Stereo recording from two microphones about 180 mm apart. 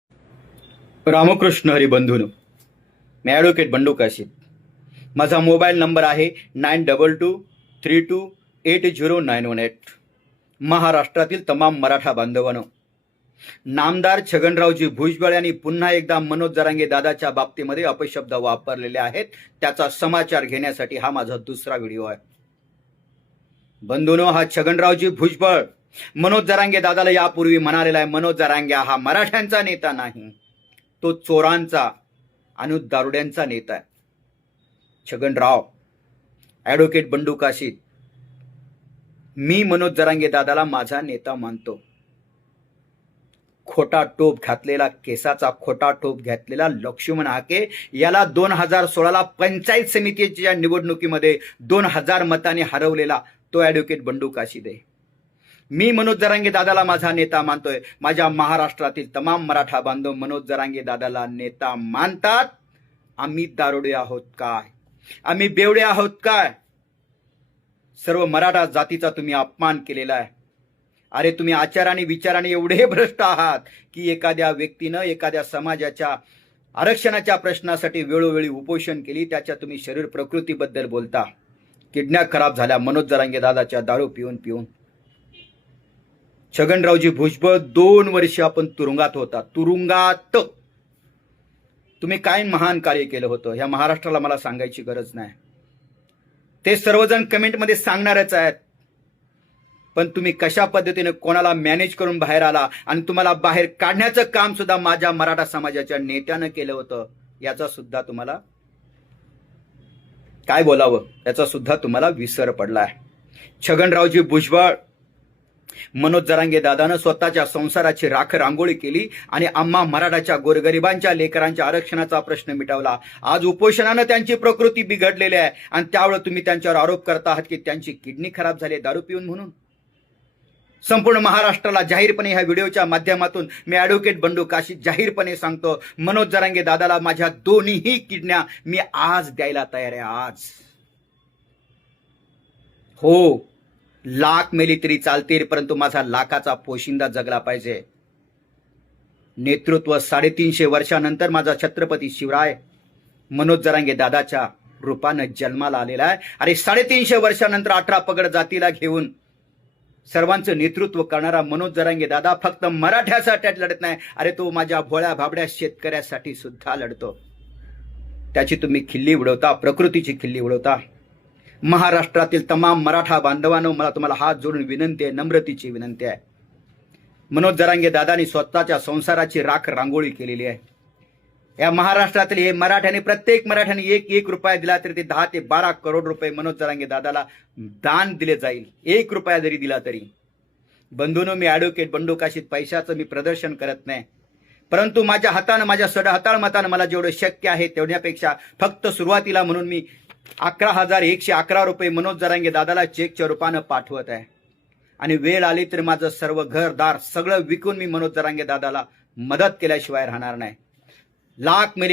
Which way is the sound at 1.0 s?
15° right (ahead or behind).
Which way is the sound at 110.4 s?
15° right (ahead or behind).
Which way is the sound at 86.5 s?
15° right (ahead or behind).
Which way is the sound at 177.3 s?
15° right (ahead or behind).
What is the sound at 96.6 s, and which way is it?
A man's voice, 15° right (ahead or behind).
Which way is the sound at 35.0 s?
15° right (ahead or behind).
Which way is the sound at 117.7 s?
15° right (ahead or behind).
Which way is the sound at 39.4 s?
15° right (ahead or behind).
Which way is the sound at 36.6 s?
15° right (ahead or behind).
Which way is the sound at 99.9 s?
15° right (ahead or behind).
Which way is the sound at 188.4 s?
15° right (ahead or behind).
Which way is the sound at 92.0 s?
15° right (ahead or behind).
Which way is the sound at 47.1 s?
15° right (ahead or behind).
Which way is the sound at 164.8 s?
15° right (ahead or behind).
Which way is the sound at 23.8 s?
15° right (ahead or behind).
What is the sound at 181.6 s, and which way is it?
A man's voice, 15° right (ahead or behind).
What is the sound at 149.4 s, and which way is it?
Speech, 15° right (ahead or behind).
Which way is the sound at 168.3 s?
15° right (ahead or behind).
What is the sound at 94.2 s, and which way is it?
A man's voice, 15° right (ahead or behind).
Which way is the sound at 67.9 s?
15° right (ahead or behind).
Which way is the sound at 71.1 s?
15° right (ahead or behind).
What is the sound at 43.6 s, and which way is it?
A man's voice, 10° right (ahead or behind).